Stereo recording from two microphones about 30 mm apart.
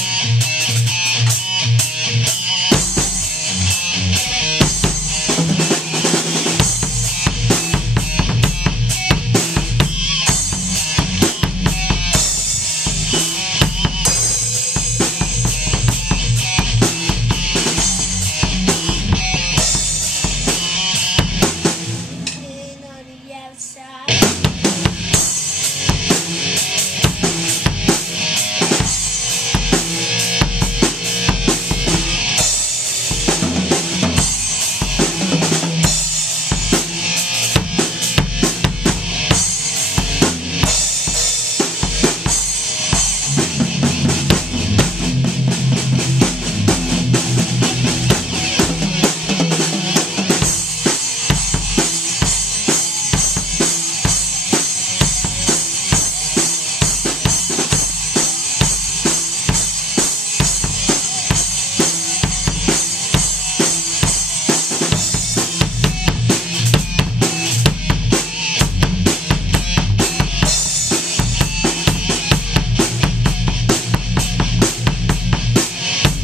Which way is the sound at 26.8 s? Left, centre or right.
Centre.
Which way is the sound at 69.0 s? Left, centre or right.
Centre.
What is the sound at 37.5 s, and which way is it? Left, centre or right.
Drum kit, centre.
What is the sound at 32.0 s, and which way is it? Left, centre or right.
Music, centre.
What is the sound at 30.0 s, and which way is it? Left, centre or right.
Drum, right.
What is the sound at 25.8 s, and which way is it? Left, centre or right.
Drum kit, right.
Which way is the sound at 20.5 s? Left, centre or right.
Right.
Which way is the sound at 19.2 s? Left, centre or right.
Right.